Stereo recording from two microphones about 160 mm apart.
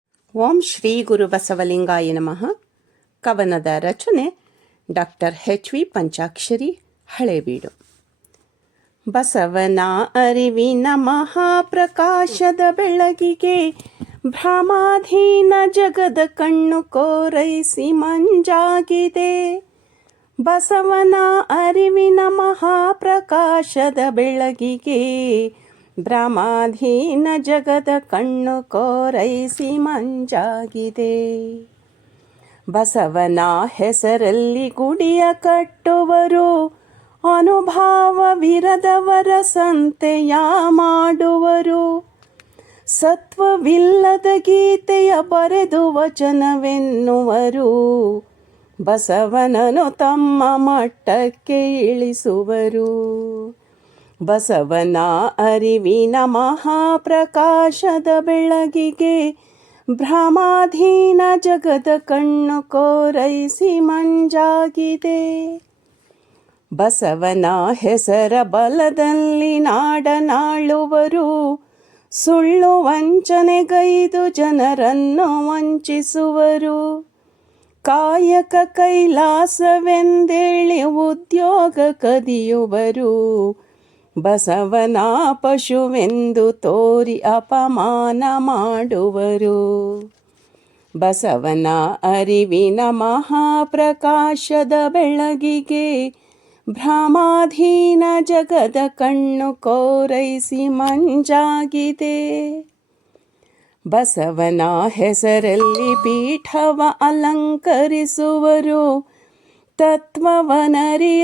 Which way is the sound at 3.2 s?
5° right (ahead or behind).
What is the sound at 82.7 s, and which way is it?
Mantra, 5° right (ahead or behind).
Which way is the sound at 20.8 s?
5° right (ahead or behind).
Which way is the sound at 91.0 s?
Centre (ahead or behind).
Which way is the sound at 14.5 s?
5° right (ahead or behind).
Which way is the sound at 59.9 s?
10° right (ahead or behind).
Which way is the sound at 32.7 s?
10° right (ahead or behind).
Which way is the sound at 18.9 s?
10° right (ahead or behind).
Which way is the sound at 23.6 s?
10° right (ahead or behind).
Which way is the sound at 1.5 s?
10° right (ahead or behind).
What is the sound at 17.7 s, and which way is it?
Speech, 5° right (ahead or behind).